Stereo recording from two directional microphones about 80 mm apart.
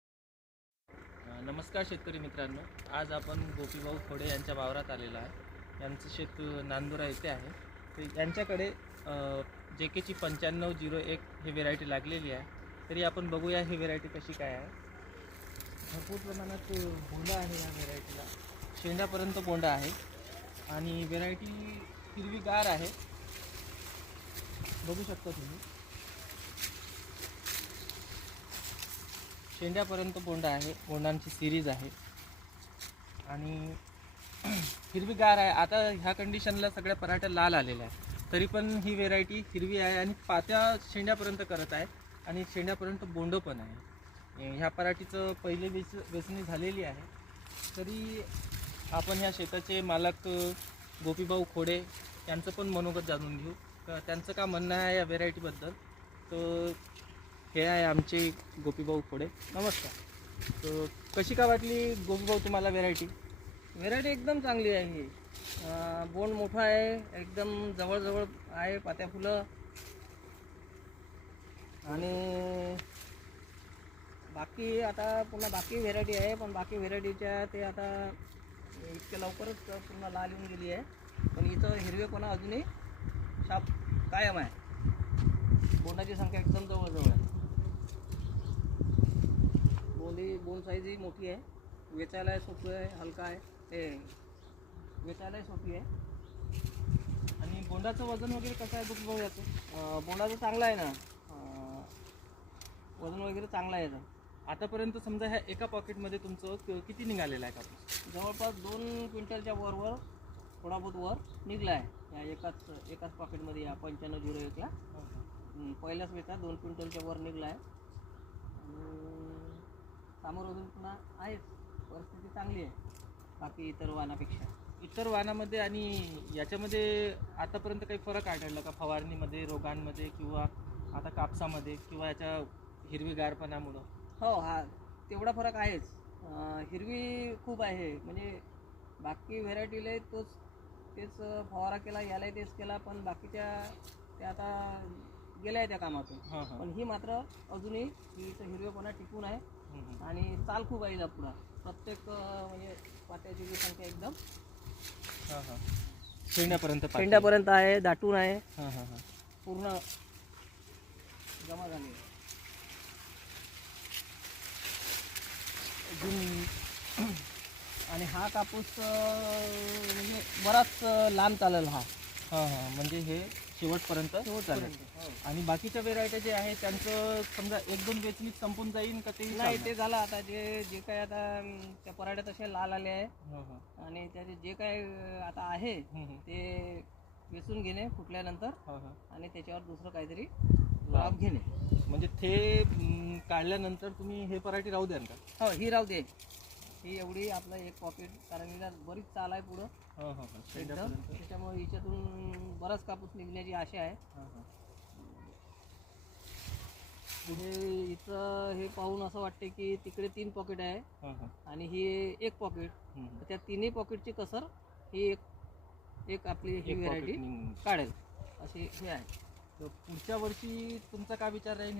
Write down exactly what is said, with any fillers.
नमस्कार शेतकरी मित्रांनो, आज आपण गोपीभाऊ खोडे यांच्या वावरात आलेला आहे। यांचं शेत नांदुरा येथे आहे। तर यांच्याकडे जे केची पंच्याण्णव झिरो एक हे व्हेरायटी लागलेली आहे। तरी आपण बघूया ही व्हेरायटी कशी काय आहे। भरपूर प्रमाणात बोंडा आहे या व्हेरायटीला, शेंड्यापर्यंत बोंडा आहे आणि व्हेरायटी हिरवीगार आहे, बघू शकता तुम्ही। शेंड्यापर्यंत बोंडा आहे, बोंडांची सिरीज आहे आणि हिरवीगार आहे। आता ह्या कंडिशनला सगळ्या पराठ्या लाल आलेल्या आहे, तरी पण ही व्हेरायटी हिरवी आहे आणि पात्या शेंड्यापर्यंत करत आहे आणि शेंड्यापर्यंत बोंड पण आहे। ह्या पराठीचं पहिले वेच वेचणी झालेली आहे। तरी आपण ह्या शेताचे मालक गोपीभाऊ खोडे यांचं पण मनोगत जाणून घेऊ, त्यांचं का म्हणणं आहे या व्हेरायटीबद्दल। तर हे आहे आमचे गोपीभाऊ खोडे। नमस्कार। तर कशी का वाटली गोपीभाऊ तुम्हाला व्हेरायटी? व्हेरायटी एकदम चांगली आहे। ही बोंड मोठा आहे, एकदम जवळजवळ आहे पात्या फुलं आणि बाकी आता पुन्हा बाकी व्हेरायटी आहे, पण बाकी व्हेरायटीच्या ते आता इतक्या लवकरच पुन्हा लाल येऊन गेली आहे, पण इथं हिरवेपणा अजूनही शाप कायम आहे। बोंडाची संख्या एकदम जवळजवळ आहे, बोंडी बोंड साईज ही मोठी आहे, वेचायला सोपी आहे, हलका आहे, ते वेचायलाही सोपी आहे। आणि बोंडाचं वजन वगैरे कसं आहे बघू याचं? बोंडाचं चांगलं आहे ना, वजन वगैरे चांगलं आहे। आतापर्यंत समजा ह्या एका पॉकेटमध्ये तुमचं किती निघालेलं आहे कापूस? जवळपास दोन क्विंटलच्या वरवर थोडा बहुत वर निघला आहे या एकाच एकाच पॉकेटमध्ये। या पंच्याण्णव झिरो एकला पहिल्याच वेचा दोन क्विंटलच्या वर निघला आहे आणि सामोर अजून पुन्हा आहेच, परिस्थिती चांगली आहे बाकी इतर वाणापेक्षा। इतर वाणामध्ये आणि याच्यामध्ये आतापर्यंत काही फरक आढळला का फवारणीमध्ये, रोगांमध्ये किंवा आता कापसामध्ये किंवा याच्या हिरवीगारपणामुळं? हो, हा तेवढा फरक आहेच। हिरवी खूप आहे, म्हणजे बाकी व्हेरायटीला तोच तेच फवारा केला, यालाही तेच केला, पण बाकीच्या त्या आता गेल्या त्या कामातून। पण ही मात्र अजूनही हिचं हिरवेपणा टिकून आहे आणि चाल खूप आहे पुढा। प्रत्येक म्हणजे पात्याची जी संख्या एकदम हां हां शेंड्यापर्यंत शेंड्यापर्यंत आहे, दाटून आहे, हां हां हां पूर्ण जमा झाली आहे। आणि हा कापूस म्हणजे बराच लांब चालेल हा। हां हां म्हणजे हे शेवटपर्यंत चालेल। आणि बाकीच्या व्हेरायटी जे आहे त्यांचं समजा एक दोन वेचणीत संपून जाईल का? ते नाही, ते झालं आता। जे जे काय आता त्या पराठ्या तसे लाल आले आहे आणि त्याचे जे काय आता आहे ते वेचून घेणे फुटल्यानंतर आणि त्याच्यावर दुसरं काहीतरी लाभ घेणे। म्हणजे ते काढल्यानंतर तुम्ही हे पराठी राहू द्याल का? हो, ही राहू दे, ही एवढी आपलं एक पॉकेट, कारण हिला बरीच चाल आहे पुढं एकदम, त्याच्यामुळे हिच्यातून बराच कापूस निघण्याची आशा आहे। पुढे इथं हे पाहून असं वाटते की तिकडे तीन पॉकेट आहे आणि ही एक पॉकेट, त्या तिन्ही पॉकेटची कसर ही एक एक आपली ही व्हेरायटी काढेल अशी हे आहे। तर पुढच्या वर्षी तुमचा काय विचार राहील?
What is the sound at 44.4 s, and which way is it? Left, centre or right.
Speech, left.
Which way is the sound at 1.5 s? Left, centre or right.
Left.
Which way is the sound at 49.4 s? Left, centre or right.
Left.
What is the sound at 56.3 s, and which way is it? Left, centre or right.
Speech, right.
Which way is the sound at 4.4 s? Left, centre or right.
Left.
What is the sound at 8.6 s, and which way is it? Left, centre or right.
Speech, left.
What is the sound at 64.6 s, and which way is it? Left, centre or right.
Speech, left.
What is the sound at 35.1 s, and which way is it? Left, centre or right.
Speech, left.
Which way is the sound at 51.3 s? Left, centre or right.
Left.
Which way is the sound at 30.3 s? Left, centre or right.
Left.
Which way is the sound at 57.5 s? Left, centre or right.
Left.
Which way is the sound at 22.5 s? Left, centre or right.
Left.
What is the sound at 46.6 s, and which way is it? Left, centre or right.
Speech, left.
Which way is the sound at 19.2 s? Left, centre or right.
Left.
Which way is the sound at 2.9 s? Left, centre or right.
Left.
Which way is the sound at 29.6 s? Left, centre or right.
Left.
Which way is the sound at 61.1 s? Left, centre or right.
Left.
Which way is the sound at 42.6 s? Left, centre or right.
Left.